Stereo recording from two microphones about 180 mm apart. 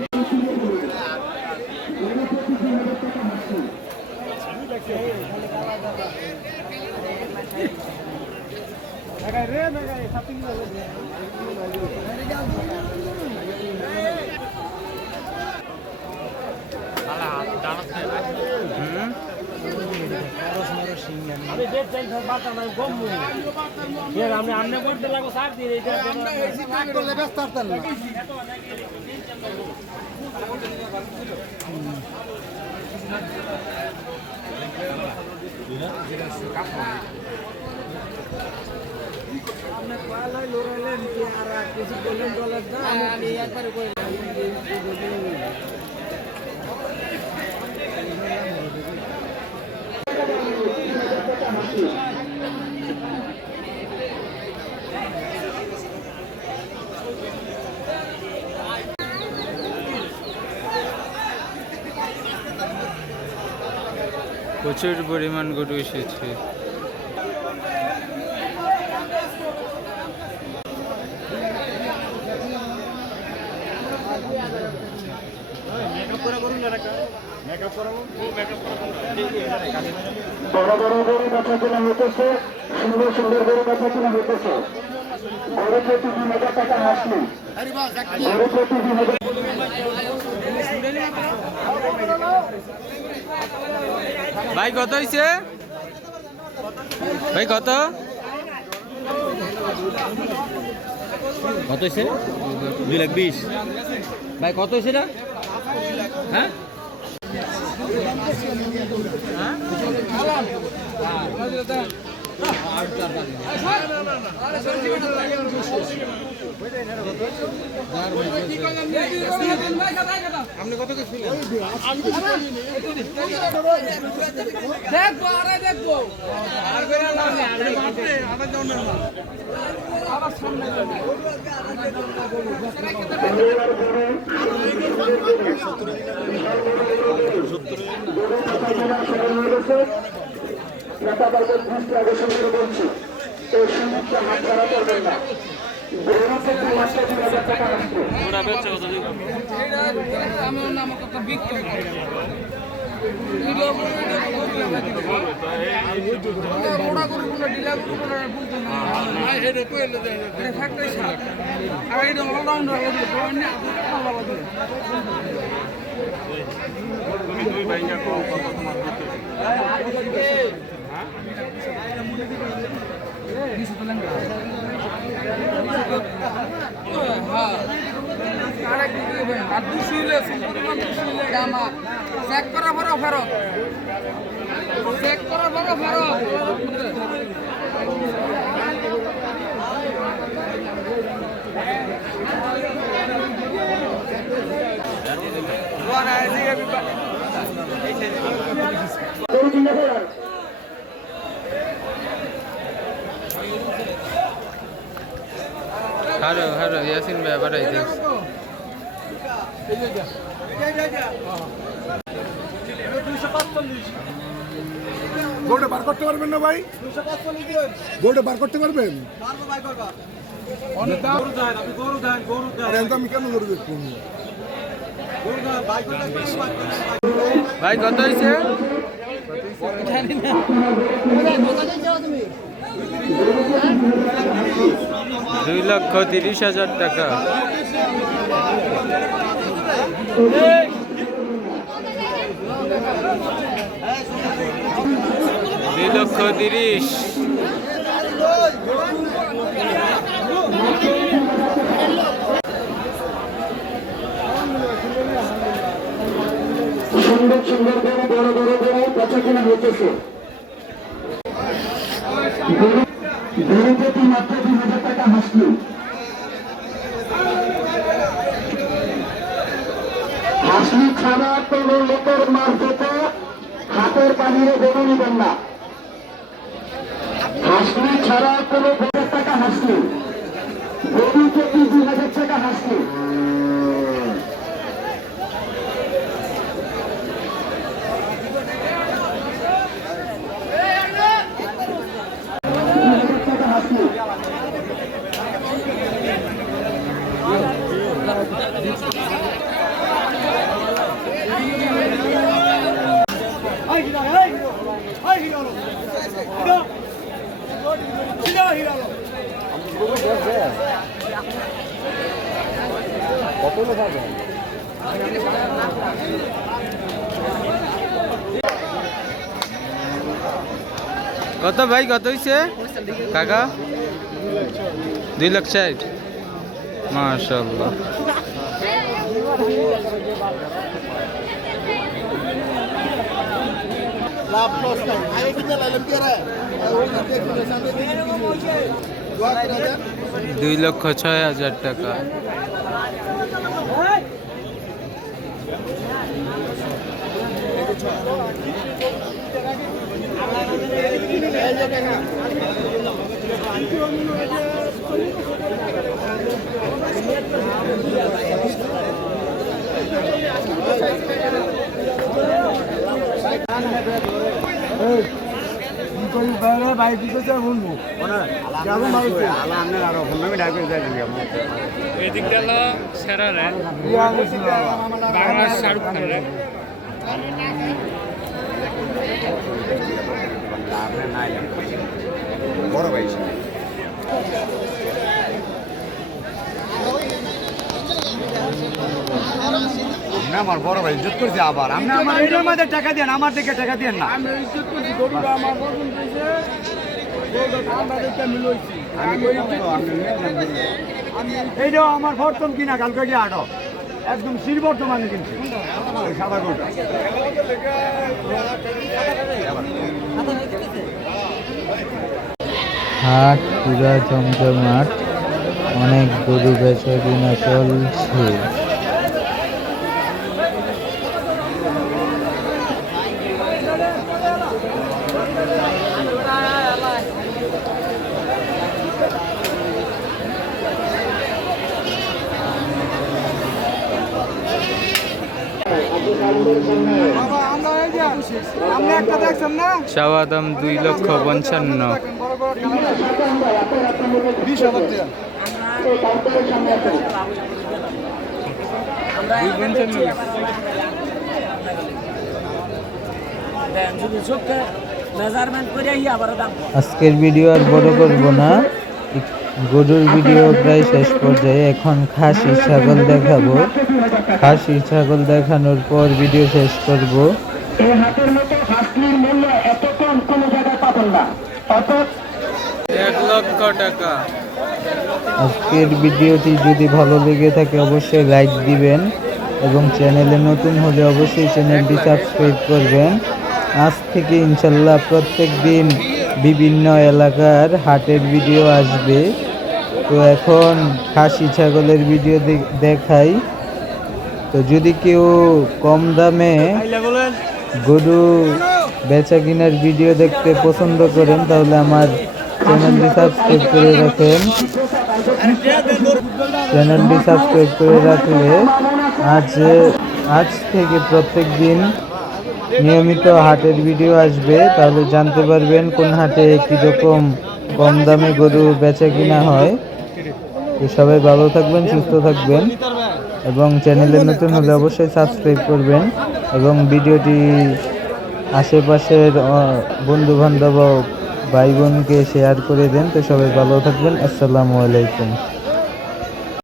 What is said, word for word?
আমি আমনে করতে লাগো সার দিয়ে ব্যস্ত থাকতেন না প্রচুর পরিমাণ গরু এসেছে। বড় বড় গরু বেচা কেনা হইতেছে, সুন্দর সুন্দর গরু বেচা কেনা হইতেছে। গরু প্রতি দুই হাজার টাকা আসলে গরু প্রতি দুই হাজার ভাই কত হয়েছে ভাই কত কত হয়েছে দুই লাখ বিশ ভাই কত হয়েছে না হ্যাঁ আপনি কত দেখবো আরে দেখবো আবার সামনে নেতাদের দৃষ্টি আকর্ষণ করে বলছি এই সুযোগটা হাত ছাড়া করবেন না। চেক করা বড় ফেরত চেক করা বড় ফেরত হ্যালো হ্যালো ইয়াসিন ভাই আবার আইতেছে বোর্ডে বার করতে পারবেন না ভাই বোর্ডে বার করতে পারবেন আমি কেন গরু দেখবো ভাই কত হয়েছে জানি না দুই লক্ষ তিরিশ হাজার টাকা দুই লক্ষ তিরিশ সুন্দর সুন্দর করে বড় বড় করে বেচা কেনা হইতেছে। গরু প্রতি মাত্র দুই হাজার টাকা হাসলো হাসলি ছাড়া কোনো লোকের মার যেতে হাতের পানিরে গরু নিবেন না। হাসলি ছাড়া কোনো হাজার টাকা হাসলি গরু প্রতি দুই হাজার টাকা হাসলি কত ভাই কত হইছে কাকা দুই লাখ ষাট মাশাআল্লাহ লাভ লস নাই আগে কিনে লাইলাম কি রে দুই লক্ষ ছয় হাজার টাকা ভাই দিতে চাই বলবো এদিকটা হলো সেরা রে বাংলাদেশ শাহরুখ খান রে বড় ভাই আমার বড় ভাই ইজ্জত করছি আবার আপনি আমার এইটার মধ্যে টাকা দেন আমার দিকে টাকা দেন না আমি ইজ্জত করছি গরুটা আমার পছন্দ হয়েছে গরুটা আমরা দেখে মিলইছি আমি এইটাও আমার প্রথম কিনা কালকে গিয়ে আটো একদম শির বর্তমানে কিনছি সাদা গরুটা হাট পুরা জমজমাট অনেক গরু বেচা কিনা চলছে চাওয়া দাম দুই লক্ষ পঞ্চান্ন আজকের ভিডিও আর বড় করবো না গরুর ভিডিও প্রায় শেষ পর্যায়ে এখন খাসি ছাগল দেখাবো খাসি ছাগল দেখানোর পর ভিডিও শেষ করব এই হাটের মতো হাসলির মূল্য এত কম কোনো জায়গায় পাবেন না এক লক্ষ টাকা আজকের ভিডিওটি যদি ভালো লেগে থাকে অবশ্যই লাইক দিবেন এবং চ্যানেলে নতুন হলে অবশ্যই চ্যানেলটি সাবস্ক্রাইব করবেন আজ থেকে ইনশাল্লাহ প্রত্যেক দিন বিভিন্ন এলাকার হাটের ভিডিও আসবে তো এখন খাসি ছাগলের ভিডিও দেখাই তো যদি কেউ কম দামে গরু বেচা কিনার ভিডিও দেখতে পছন্দ করেন তাহলে আমার চ্যানেলটি সাবস্ক্রাইব করে রাখেন চ্যানেলটি সাবস্ক্রাইব করে রাখলে আজ আজ থেকে প্রত্যেক দিন নিয়মিত হাটের ভিডিও আসবে তাহলে জানতে পারবেন কোন হাটে কীরকম কম দামে গরু বেচা কিনা হয় তো সবাই ভালো থাকবেন সুস্থ থাকবেন এবং চ্যানেলে নতুন হলে অবশ্যই সাবস্ক্রাইব করবেন এবং ভিডিওটি আশেপাশের বন্ধু বান্ধব ভাই বোনকে শেয়ার করে দেন তো সবাই ভালো থাকবেন আসসালামু আলাইকুম।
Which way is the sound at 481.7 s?
Centre (ahead or behind).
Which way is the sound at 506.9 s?
5° right (ahead or behind).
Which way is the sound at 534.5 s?
Centre (ahead or behind).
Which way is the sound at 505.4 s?
55° right (ahead or behind).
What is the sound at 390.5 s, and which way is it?
A man's voice, 10° left (ahead or behind).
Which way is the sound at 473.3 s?
5° left (ahead or behind).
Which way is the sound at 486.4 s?
Centre (ahead or behind).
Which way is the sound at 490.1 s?
Centre (ahead or behind).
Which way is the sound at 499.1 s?
Centre (ahead or behind).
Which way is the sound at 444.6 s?
15° left (ahead or behind).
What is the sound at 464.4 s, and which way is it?
A man's voice, centre (ahead or behind).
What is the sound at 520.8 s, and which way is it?
A man's voice, centre (ahead or behind).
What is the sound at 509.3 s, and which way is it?
Speech, centre (ahead or behind).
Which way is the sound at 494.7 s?
Centre (ahead or behind).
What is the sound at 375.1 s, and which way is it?
Speech, 55° left (ahead or behind).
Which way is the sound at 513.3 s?
Centre (ahead or behind).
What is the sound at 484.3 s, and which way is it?
Speech, centre (ahead or behind).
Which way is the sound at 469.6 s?
40° left (ahead or behind).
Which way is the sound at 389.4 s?
20° right (ahead or behind).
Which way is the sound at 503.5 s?
50° left (ahead or behind).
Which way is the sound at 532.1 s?
Centre (ahead or behind).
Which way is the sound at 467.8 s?
60° left (ahead or behind).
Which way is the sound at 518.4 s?
Centre (ahead or behind).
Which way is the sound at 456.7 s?
Centre (ahead or behind).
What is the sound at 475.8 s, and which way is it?
Speech, centre (ahead or behind).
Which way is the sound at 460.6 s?
Centre (ahead or behind).